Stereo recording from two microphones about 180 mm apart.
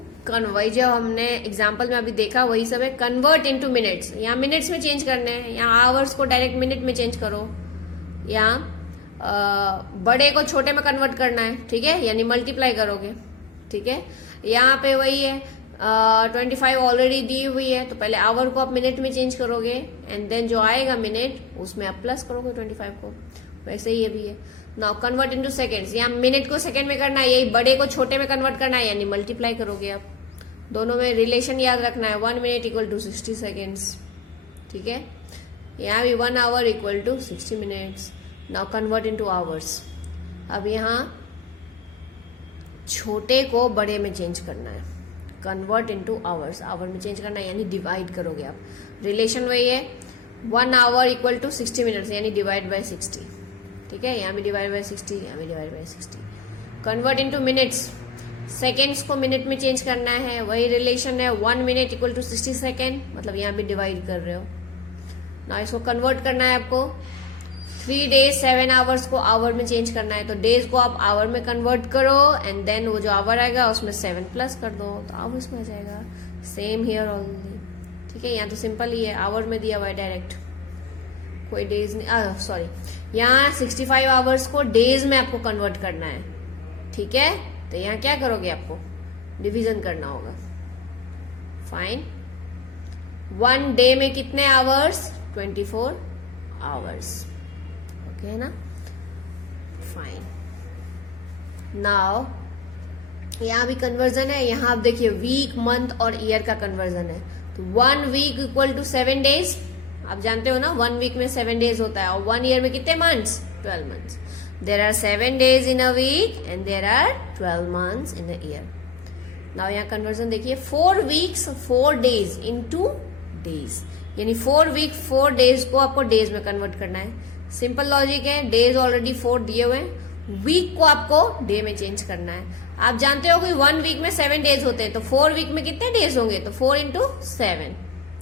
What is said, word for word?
Convert जो हमने example में अभी देखा वही सब है, कन्वर्ट इनटू मिनट्स। यहाँ मिनट्स में चेंज करने हैं, यहाँ आवर्स को डायरेक्ट मिनट में चेंज करो, यहाँ बड़े को छोटे में कन्वर्ट करना है, ठीक है, यानी मल्टीप्लाई करोगे, ठीक है। यहाँ पे वही है, ट्वेंटी फाइव ऑलरेडी दी हुई है तो पहले आवर को आप मिनट में चेंज करोगे एंड देन जो आएगा मिनट उसमें आप प्लस करोगे ट्वेंटी फाइव को, वैसे ही ये भी है। नाउ कन्वर्ट इनटू सेकंड्स, यहाँ मिनट को सेकंड में करना है, यही बड़े को छोटे में कन्वर्ट करना है, यानी मल्टीप्लाई करोगे आप। दोनों में रिलेशन याद रखना है, one minute equal to sixty seconds, ठीक है। यहाँ भी one hour equal to sixty minutes. Now convert into hours, अब यहाँ छोटे को बड़े में चेंज करना है, कन्वर्ट इनटू आवर्स, आवर में चेंज करना है यानी डिवाइड करोगे आप। रिलेशन वही है, one hour equal to sixty minutes यानी डिवाइड बाय सिक्सटी, ठीक है। यहाँ भी डिवाइड बाय सिक्सटी, यहाँ भी divide by sixty. Convert into minutes, seconds को मिनट में चेंज करना है, वही रिलेशन है, one minute equal to sixty second, मतलब यहाँ भी डिवाइड कर रहे हो ना। इसको कन्वर्ट करना है आपको, थ्री डेज सेवन आवर्स को आवर में चेंज करना है, तो डेज को आप आवर में कन्वर्ट करो एंड देन वो जो आवर आएगा उसमें सेवन प्लस कर दो तो आवर्स में आ जाएगा। सेम हियर ऑलरेडी, ठीक है। यहाँ तो सिंपल ही है, आवर में दिया हुआ है डायरेक्ट, कोई डेज नहीं, सॉरी यहाँ सिक्सटी फाइव आवर्स को डेज में आपको कन्वर्ट करना है, ठीक है। तो यहाँ क्या करोगे, आपको डिवीजन करना होगा। फाइन, वन डे में कितने hours, twenty four hours, okay है ना। फाइन, नाउ यहाँ भी कन्वर्जन है, यहाँ आप देखिए वीक, मंथ और ईयर का कन्वर्जन है। तो one week equal to seven days, आप जानते हो ना वन वीक में सेवन डेज होता है, और वन ईयर में कितने months, twelve months. There are seven days in a week and there are twelve months in a year. Now यहाँ कन्वर्जन देखिए, four weeks four days in two days, यानी four week four days को आपको days में convert करना है। Simple logic है, days already four दिए हुए हैं, वीक को आपको डे में चेंज करना है। आप जानते हो कि वन वीक में सेवन डेज होते हैं, तो फोर वीक में कितने डेज होंगे, तो फोर इंटू सेवन,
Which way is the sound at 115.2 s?
50° left (ahead or behind).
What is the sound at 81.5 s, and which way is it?
A woman's voice, 45° left (ahead or behind).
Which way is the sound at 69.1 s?
45° left (ahead or behind).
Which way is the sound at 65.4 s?
45° left (ahead or behind).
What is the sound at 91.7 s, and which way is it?
A woman's voice, 45° left (ahead or behind).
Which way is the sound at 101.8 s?
45° left (ahead or behind).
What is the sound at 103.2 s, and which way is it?
A woman's voice, 45° left (ahead or behind).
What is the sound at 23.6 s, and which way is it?
A woman's voice, 40° left (ahead or behind).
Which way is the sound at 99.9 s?
45° left (ahead or behind).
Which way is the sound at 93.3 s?
40° left (ahead or behind).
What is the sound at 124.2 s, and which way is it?
A woman's voice, 45° left (ahead or behind).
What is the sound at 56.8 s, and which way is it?
A woman's voice, 45° left (ahead or behind).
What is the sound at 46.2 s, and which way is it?
A woman's voice, 45° left (ahead or behind).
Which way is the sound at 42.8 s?
40° left (ahead or behind).